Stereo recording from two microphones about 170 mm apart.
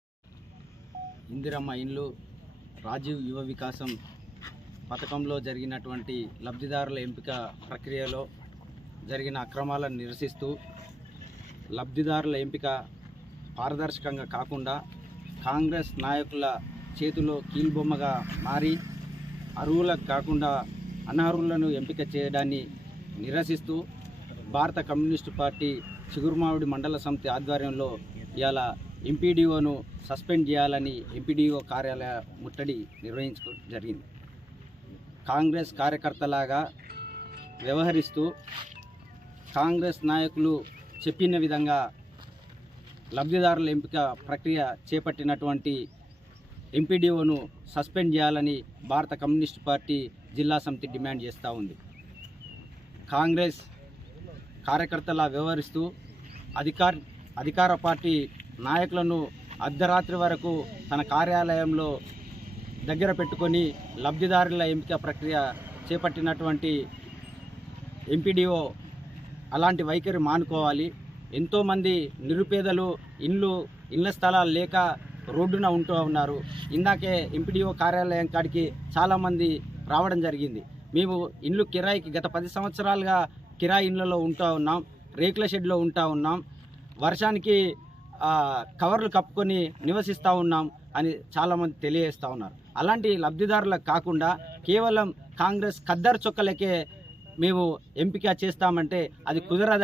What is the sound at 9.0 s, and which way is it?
Speech, centre (ahead or behind).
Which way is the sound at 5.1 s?
5° right (ahead or behind).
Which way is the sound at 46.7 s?
Centre (ahead or behind).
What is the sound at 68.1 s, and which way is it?
A man's voice, centre (ahead or behind).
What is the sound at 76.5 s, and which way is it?
Speech, 30° right (ahead or behind).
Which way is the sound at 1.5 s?
5° right (ahead or behind).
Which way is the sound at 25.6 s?
40° right (ahead or behind).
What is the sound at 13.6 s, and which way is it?
Speech, 10° right (ahead or behind).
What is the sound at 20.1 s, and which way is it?
Speech, 5° right (ahead or behind).